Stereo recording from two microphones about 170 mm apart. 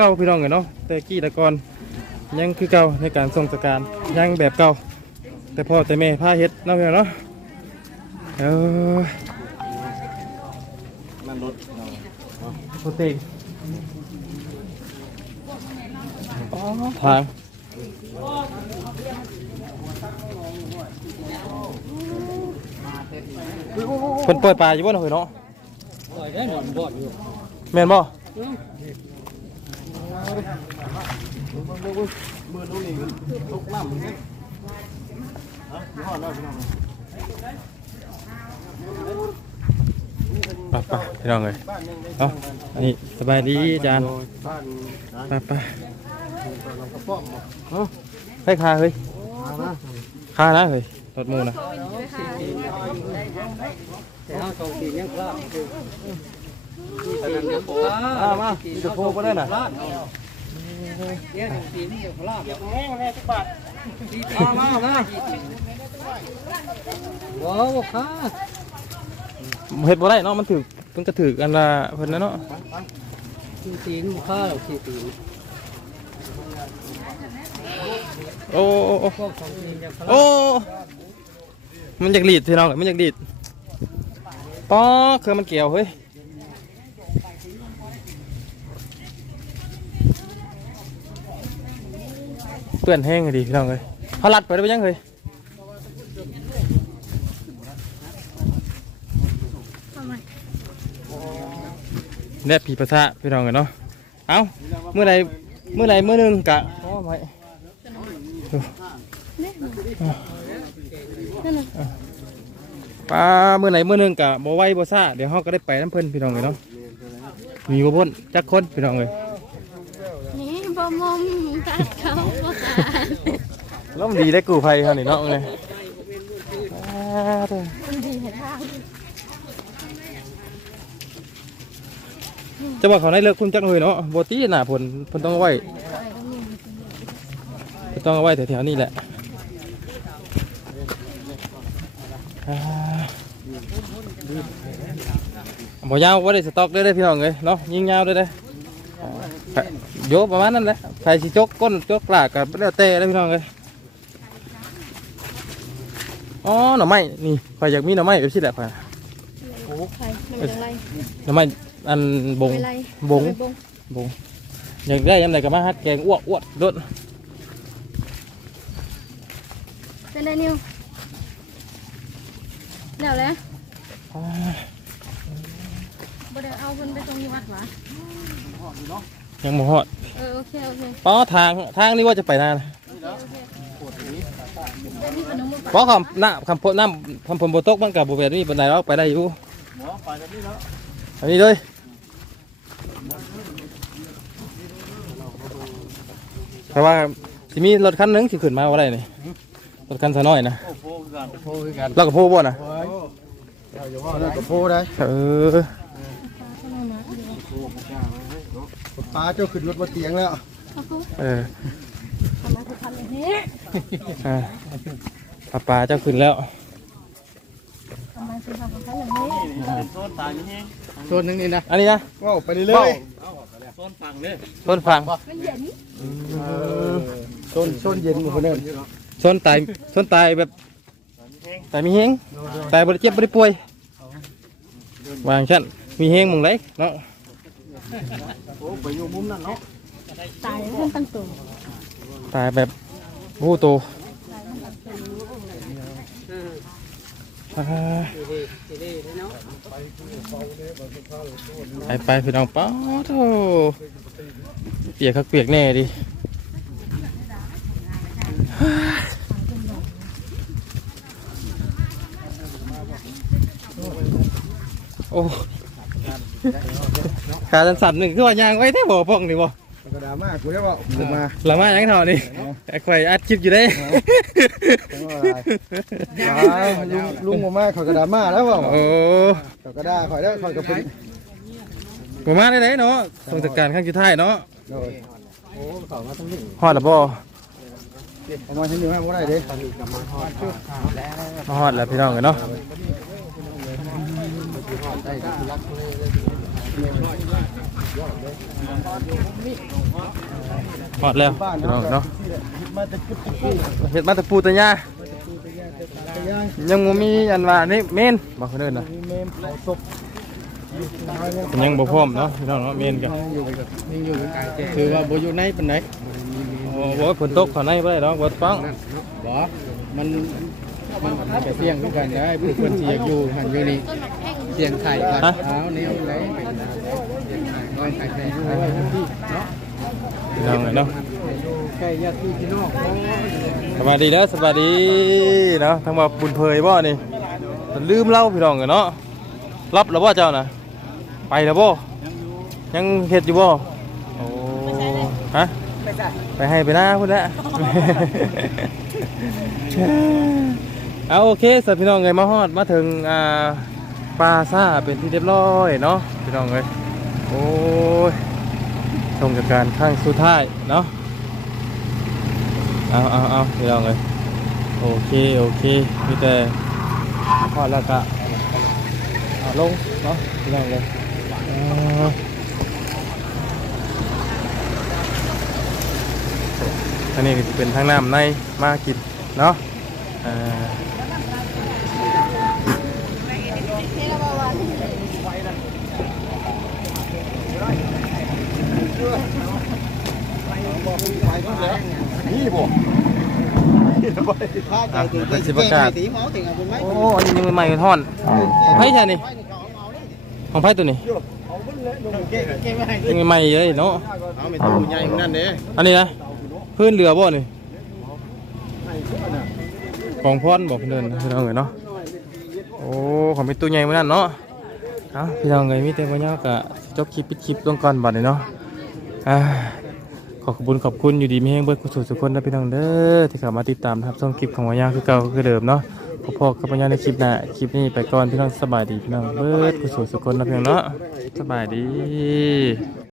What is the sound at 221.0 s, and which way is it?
Speech, 55° right (ahead or behind).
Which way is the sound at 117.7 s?
55° right (ahead or behind).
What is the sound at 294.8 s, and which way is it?
Speech, 25° right (ahead or behind).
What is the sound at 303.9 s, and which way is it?
Speech, 20° right (ahead or behind).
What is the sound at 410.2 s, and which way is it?
Speech, 50° right (ahead or behind).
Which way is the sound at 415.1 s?
15° right (ahead or behind).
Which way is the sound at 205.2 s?
35° right (ahead or behind).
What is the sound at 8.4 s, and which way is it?
Speech, 75° right (ahead or behind).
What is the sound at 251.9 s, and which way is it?
Speech, 55° left (ahead or behind).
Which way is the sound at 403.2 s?
35° right (ahead or behind).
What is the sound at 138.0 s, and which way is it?
Speech, 35° right (ahead or behind).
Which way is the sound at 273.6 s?
65° right (ahead or behind).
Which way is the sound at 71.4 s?
30° left (ahead or behind).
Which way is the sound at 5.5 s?
55° right (ahead or behind).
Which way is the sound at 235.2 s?
35° right (ahead or behind).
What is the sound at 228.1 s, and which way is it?
Speech, 75° right (ahead or behind).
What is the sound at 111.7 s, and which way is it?
Speech, 90° left.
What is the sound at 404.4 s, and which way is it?
Speech, 70° left (ahead or behind).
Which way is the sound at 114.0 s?
45° right (ahead or behind).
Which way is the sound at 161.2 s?
35° right (ahead or behind).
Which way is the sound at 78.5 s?
45° left (ahead or behind).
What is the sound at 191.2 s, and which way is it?
A man's voice, 25° right (ahead or behind).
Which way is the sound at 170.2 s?
90° left.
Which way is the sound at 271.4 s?
50° right (ahead or behind).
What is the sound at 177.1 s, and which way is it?
Speech, 60° left (ahead or behind).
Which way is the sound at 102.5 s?
75° left (ahead or behind).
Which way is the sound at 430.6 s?
5° left (ahead or behind).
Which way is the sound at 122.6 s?
90° left.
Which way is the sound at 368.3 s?
90° left.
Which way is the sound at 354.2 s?
15° right (ahead or behind).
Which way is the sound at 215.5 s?
20° right (ahead or behind).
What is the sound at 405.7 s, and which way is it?
Speech, 30° right (ahead or behind).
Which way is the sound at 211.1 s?
10° right (ahead or behind).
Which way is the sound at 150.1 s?
25° right (ahead or behind).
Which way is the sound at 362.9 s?
35° right (ahead or behind).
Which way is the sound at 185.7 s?
20° right (ahead or behind).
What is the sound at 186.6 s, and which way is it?
Speech, 30° right (ahead or behind).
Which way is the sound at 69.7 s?
15° left (ahead or behind).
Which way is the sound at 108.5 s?
60° left (ahead or behind).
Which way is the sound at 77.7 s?
35° right (ahead or behind).